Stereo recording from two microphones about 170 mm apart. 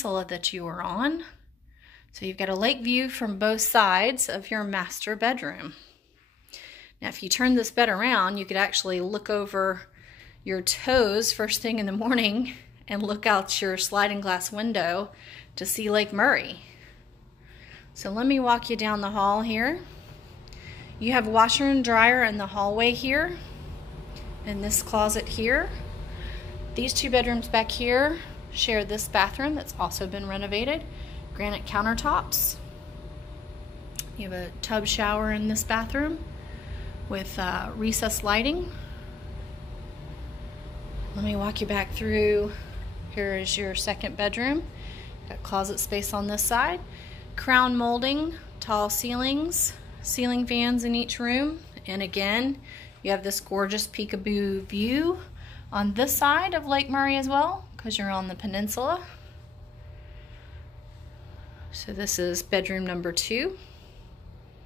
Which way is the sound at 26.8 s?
20° right (ahead or behind).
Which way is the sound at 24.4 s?
15° right (ahead or behind).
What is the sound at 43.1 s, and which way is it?
Speech, 15° right (ahead or behind).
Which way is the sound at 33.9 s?
15° right (ahead or behind).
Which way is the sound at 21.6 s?
20° right (ahead or behind).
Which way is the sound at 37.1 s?
10° right (ahead or behind).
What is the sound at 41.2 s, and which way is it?
Speech, 25° right (ahead or behind).